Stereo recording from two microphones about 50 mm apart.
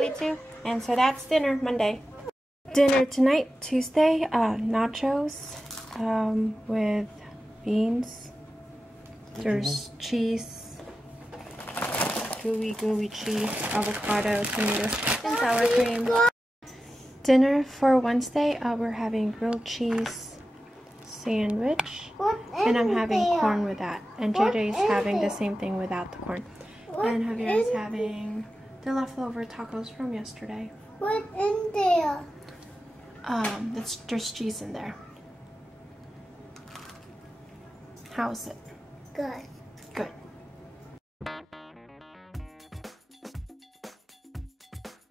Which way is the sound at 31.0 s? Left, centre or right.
Left.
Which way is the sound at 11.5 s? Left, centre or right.
Left.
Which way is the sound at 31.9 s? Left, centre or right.
Centre.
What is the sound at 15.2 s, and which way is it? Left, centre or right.
Speech, centre.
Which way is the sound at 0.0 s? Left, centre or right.
Centre.